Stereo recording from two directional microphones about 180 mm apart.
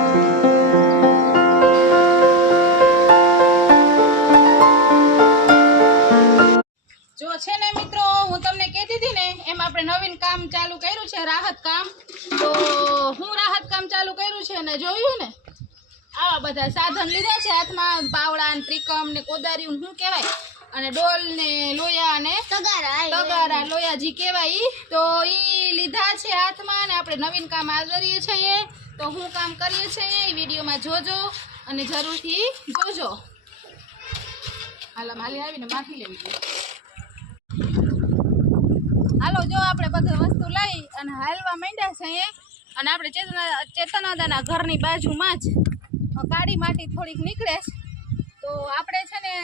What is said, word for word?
જો છે ને મિત્રો, હું તમને કહેતી હતી ને એમ આપણે નવીન કામ ચાલુ કર્યું છે, રાહત કામ. તો હું રાહત કામ ચાલુ કર્યું છે ને જોયું ને, આવા બધા સાધન લીધા છે હાથમાં, પાવડા ને ત્રિકમ ને કોદારી શું કહેવાય, અને ડોલ ને લોયા ને તગારા તગારા લોયા જી કહેવાય, તો ઈ લીધા છે હાથમાં ને આપણે નવીન કામ આદરીએ છીએ. તો હું કામ કરીએ છીએ એ વિડીયોમાં જોજો અને જરૂરથી જોજો. હાલો માલી આવીને માખી લેવી જોઈએ. હાલો જો આપણે બધી વસ્તુ લઈ અને હાલવા માંડ્યા છે, અને આપણે ચેતના ચેતનાદાના ઘરની બાજુમાં જ કાળી માટી થોડીક નીકળે છે. તો આપણે છે ને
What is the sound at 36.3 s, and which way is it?
Speech, 40° right (ahead or behind).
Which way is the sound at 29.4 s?
15° right (ahead or behind).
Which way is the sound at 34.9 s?
15° right (ahead or behind).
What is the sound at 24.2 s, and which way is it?
Child singing, 10° right (ahead or behind).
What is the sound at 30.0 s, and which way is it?
A woman's voice, 35° right (ahead or behind).